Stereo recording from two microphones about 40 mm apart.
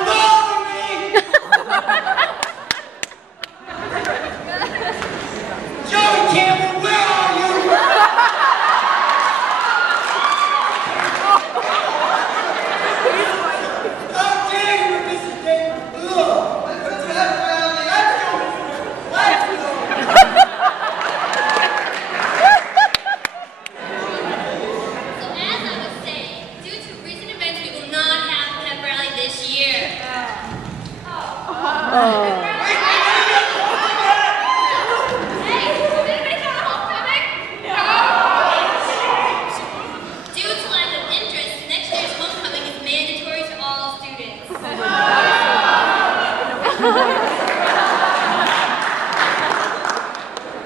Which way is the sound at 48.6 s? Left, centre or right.
Centre.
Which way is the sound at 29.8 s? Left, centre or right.
Centre.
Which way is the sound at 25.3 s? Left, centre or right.
Centre.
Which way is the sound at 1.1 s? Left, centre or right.
Left.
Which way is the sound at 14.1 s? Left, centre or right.
Centre.